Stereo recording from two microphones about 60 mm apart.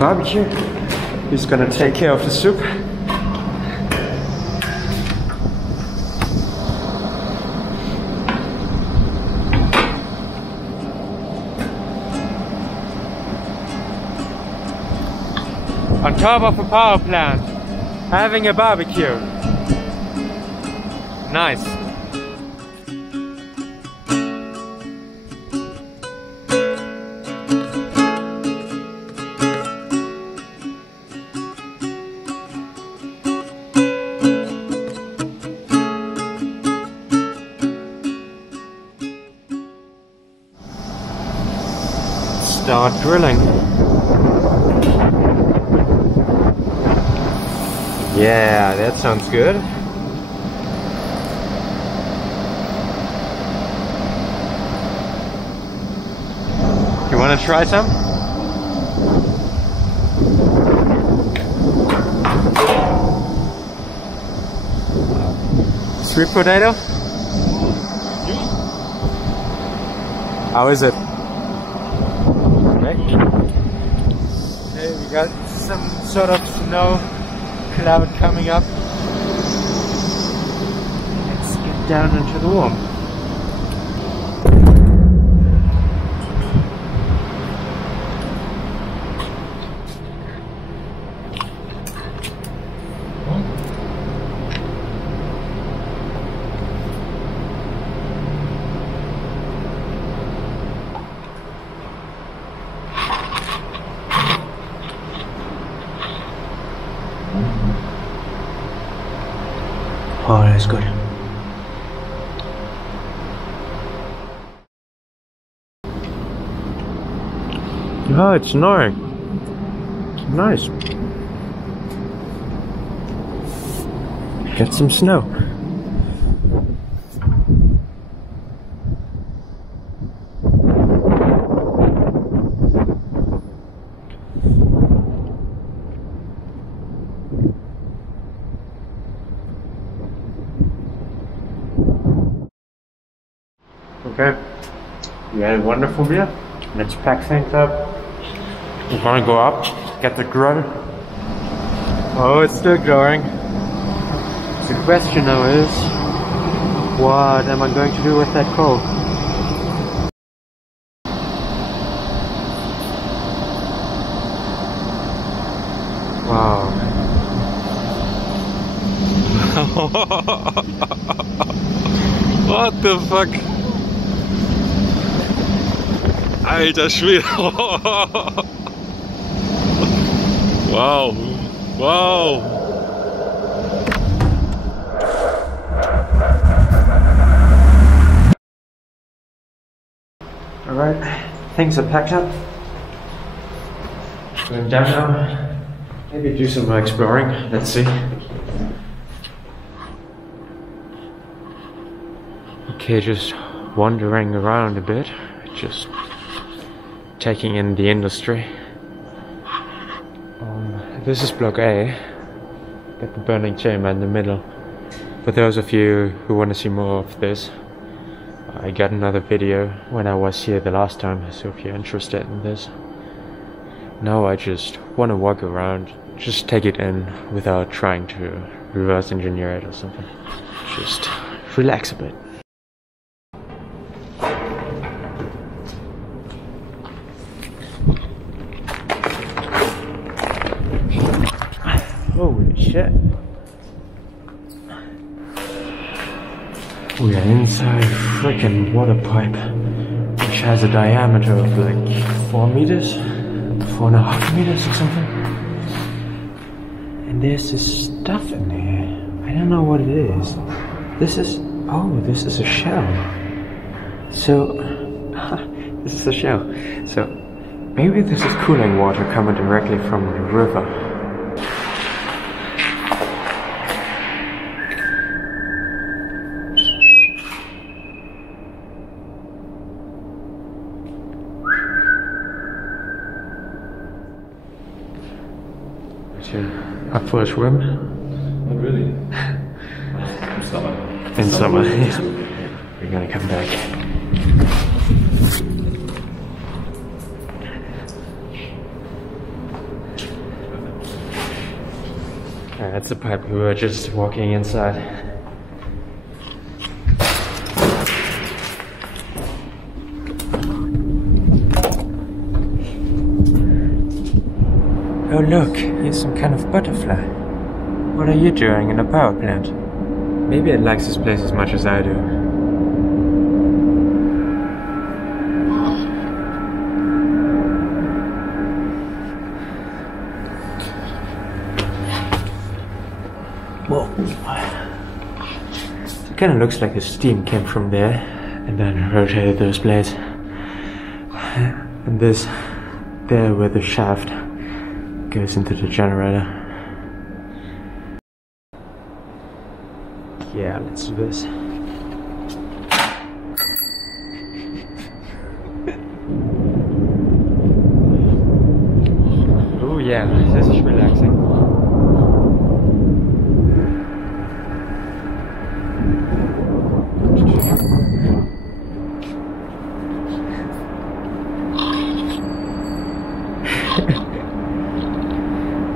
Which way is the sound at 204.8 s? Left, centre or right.
Centre.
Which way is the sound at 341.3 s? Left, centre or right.
Centre.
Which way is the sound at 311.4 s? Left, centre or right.
Right.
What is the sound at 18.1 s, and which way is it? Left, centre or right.
A man's voice, right.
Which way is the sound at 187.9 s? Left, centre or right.
Centre.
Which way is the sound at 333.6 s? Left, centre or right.
Centre.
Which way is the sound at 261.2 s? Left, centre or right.
Left.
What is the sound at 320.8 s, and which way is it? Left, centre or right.
Speech, centre.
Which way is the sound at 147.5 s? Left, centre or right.
Right.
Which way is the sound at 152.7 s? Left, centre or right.
Centre.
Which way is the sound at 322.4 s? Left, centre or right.
Centre.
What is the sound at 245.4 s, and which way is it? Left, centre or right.
Vehicle, centre.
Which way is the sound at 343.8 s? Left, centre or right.
Left.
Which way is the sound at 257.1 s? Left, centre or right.
Left.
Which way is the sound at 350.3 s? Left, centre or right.
Centre.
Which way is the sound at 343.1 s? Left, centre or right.
Left.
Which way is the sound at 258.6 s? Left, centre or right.
Left.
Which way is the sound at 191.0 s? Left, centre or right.
Left.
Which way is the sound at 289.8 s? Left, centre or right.
Left.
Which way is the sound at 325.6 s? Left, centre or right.
Right.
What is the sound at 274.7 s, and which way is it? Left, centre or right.
Whistling, centre.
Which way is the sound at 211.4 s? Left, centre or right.
Centre.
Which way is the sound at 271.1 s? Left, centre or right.
Centre.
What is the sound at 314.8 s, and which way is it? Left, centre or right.
Speech, centre.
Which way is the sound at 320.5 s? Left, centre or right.
Right.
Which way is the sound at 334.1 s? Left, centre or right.
Centre.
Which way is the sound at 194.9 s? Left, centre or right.
Centre.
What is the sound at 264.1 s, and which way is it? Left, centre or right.
A man's voice, left.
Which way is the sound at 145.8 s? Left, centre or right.
Centre.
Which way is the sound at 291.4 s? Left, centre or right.
Centre.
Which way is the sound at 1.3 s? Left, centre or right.
Centre.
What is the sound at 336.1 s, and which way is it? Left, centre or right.
Speech, left.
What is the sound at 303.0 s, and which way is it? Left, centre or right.
Speech, centre.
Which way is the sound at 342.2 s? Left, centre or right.
Centre.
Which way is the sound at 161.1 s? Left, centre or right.
Right.